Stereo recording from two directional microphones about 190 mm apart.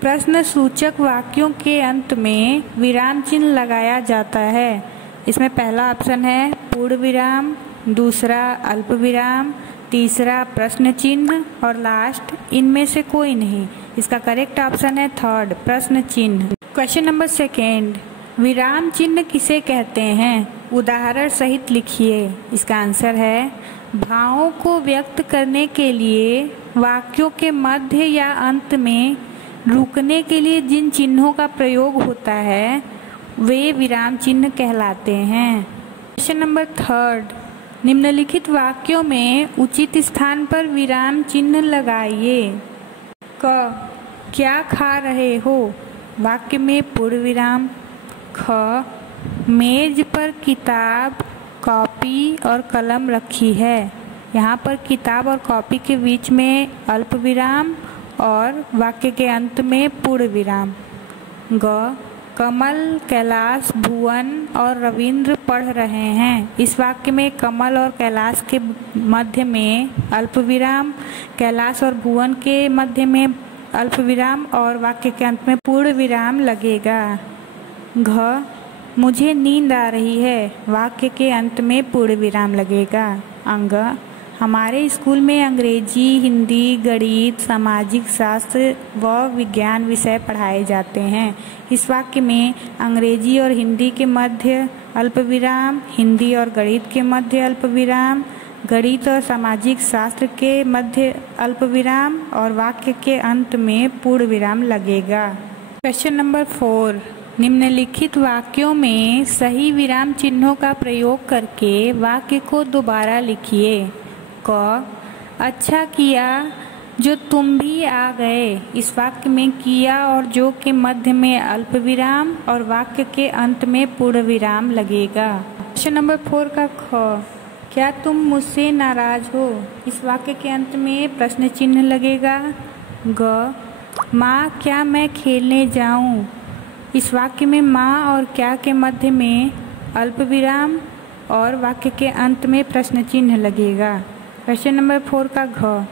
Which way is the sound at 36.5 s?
55° right (ahead or behind).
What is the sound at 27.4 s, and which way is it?
A woman's voice, 50° right (ahead or behind).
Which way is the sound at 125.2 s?
35° right (ahead or behind).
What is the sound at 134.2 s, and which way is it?
A woman's voice, 50° right (ahead or behind).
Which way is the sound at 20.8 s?
50° right (ahead or behind).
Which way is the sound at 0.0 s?
45° right (ahead or behind).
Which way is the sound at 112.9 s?
50° right (ahead or behind).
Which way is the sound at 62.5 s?
50° right (ahead or behind).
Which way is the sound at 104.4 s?
45° right (ahead or behind).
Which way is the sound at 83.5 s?
40° right (ahead or behind).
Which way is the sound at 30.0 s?
50° right (ahead or behind).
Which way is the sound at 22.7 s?
50° right (ahead or behind).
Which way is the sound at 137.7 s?
45° right (ahead or behind).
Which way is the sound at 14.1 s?
50° right (ahead or behind).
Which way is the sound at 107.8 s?
50° right (ahead or behind).